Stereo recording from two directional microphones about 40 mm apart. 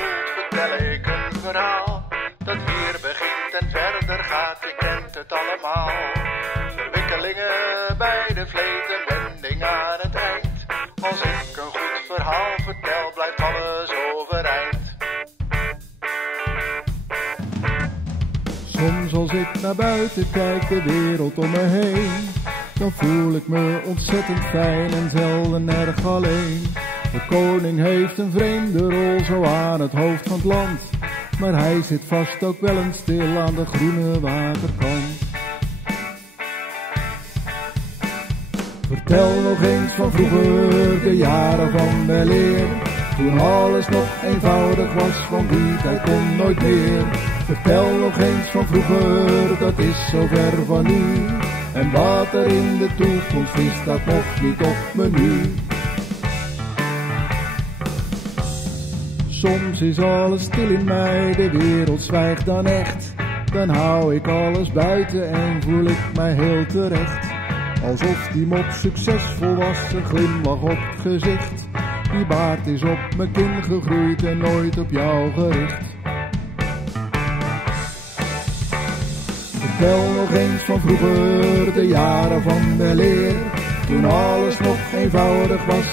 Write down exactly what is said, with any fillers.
vertel ik een verhaal dat hier begint en verder gaat, je kent het allemaal. Verwikkelingen bij de vleet, een wending aan het eind. Als ik een goed verhaal vertel, blijft alles overeind. Soms als ik naar buiten kijk, de wereld om me heen, dan voel ik me ontzettend fijn en zelden erg alleen. De koning heeft een vreemde rol zo aan het hoofd van het land, maar hij zit vast ook wel eens stil aan de groene waterkant. Vertel nog eens van vroeger, de jaren van weleer, toen alles nog eenvoudig was, van die tijd komt nooit meer. Vertel nog eens van vroeger, dat is zo ver van nu, en wat er in de toekomst is, staat nog niet op menu. Soms is alles stil in mij, de wereld zwijgt dan echt. Dan hou ik alles buiten en voel ik mij heel terecht. Alsof die mop succesvol was, een glimlach op het gezicht. Die baard is op mijn kin gegroeid en nooit op jou gericht. Vertel nog eens van vroeger, de jaren van weleer, toen alles nog eenvoudig was.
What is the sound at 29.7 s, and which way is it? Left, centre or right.
Music, right.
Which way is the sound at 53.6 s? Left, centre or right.
Right.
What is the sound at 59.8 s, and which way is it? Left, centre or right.
Music, right.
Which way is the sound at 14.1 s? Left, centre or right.
Right.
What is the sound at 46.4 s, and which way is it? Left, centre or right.
Music, right.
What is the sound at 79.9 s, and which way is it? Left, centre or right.
Music, right.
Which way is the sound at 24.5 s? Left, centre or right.
Right.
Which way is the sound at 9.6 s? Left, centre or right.
Right.